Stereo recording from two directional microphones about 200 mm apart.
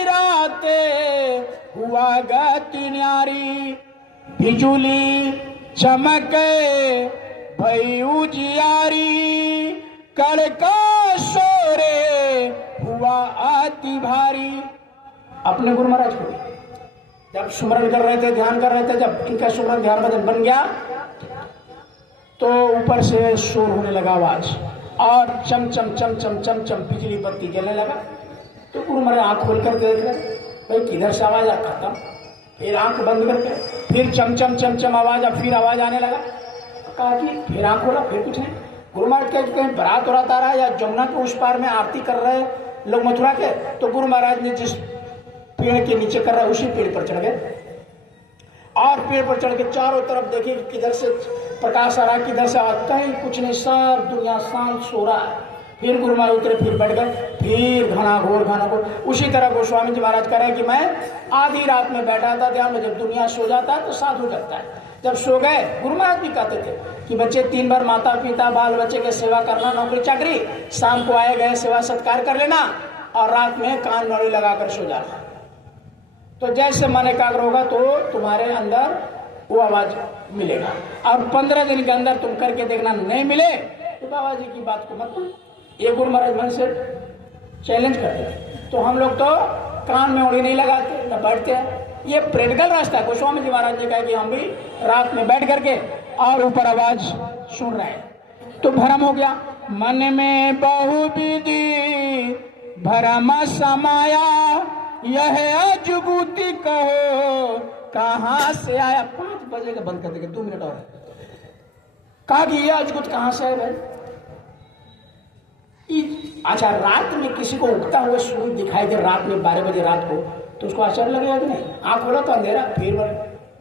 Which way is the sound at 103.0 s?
20° left (ahead or behind).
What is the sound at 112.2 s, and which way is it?
Music, 20° left (ahead or behind).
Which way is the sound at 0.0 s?
20° left (ahead or behind).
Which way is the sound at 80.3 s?
25° left (ahead or behind).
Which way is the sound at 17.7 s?
20° left (ahead or behind).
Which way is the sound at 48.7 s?
20° left (ahead or behind).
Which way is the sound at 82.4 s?
25° left (ahead or behind).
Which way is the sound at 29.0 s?
25° left (ahead or behind).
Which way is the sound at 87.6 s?
25° left (ahead or behind).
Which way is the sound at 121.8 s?
25° left (ahead or behind).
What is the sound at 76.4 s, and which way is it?
Speech, 25° left (ahead or behind).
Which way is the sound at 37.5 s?
25° left (ahead or behind).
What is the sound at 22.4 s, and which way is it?
A man's voice, 25° left (ahead or behind).